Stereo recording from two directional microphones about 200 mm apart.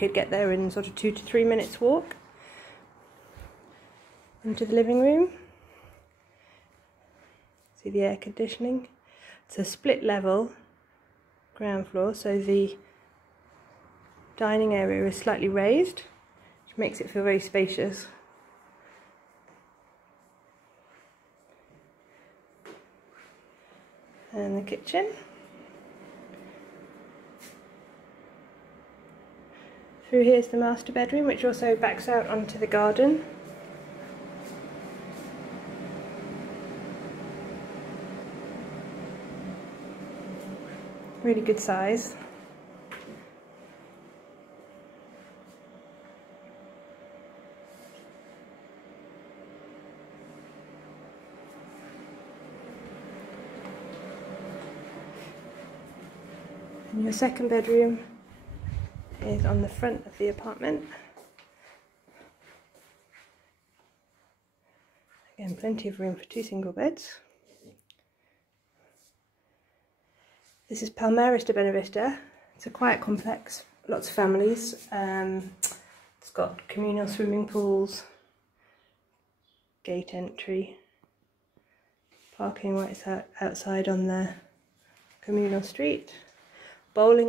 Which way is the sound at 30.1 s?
20° left (ahead or behind).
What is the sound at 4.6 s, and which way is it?
Speech, 15° left (ahead or behind).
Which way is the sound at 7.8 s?
10° left (ahead or behind).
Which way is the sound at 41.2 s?
10° left (ahead or behind).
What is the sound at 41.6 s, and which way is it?
A woman's voice, 10° left (ahead or behind).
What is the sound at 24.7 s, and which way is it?
A woman's voice, 10° left (ahead or behind).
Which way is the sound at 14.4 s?
10° left (ahead or behind).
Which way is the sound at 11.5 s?
5° left (ahead or behind).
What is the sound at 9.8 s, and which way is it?
Speech, 10° left (ahead or behind).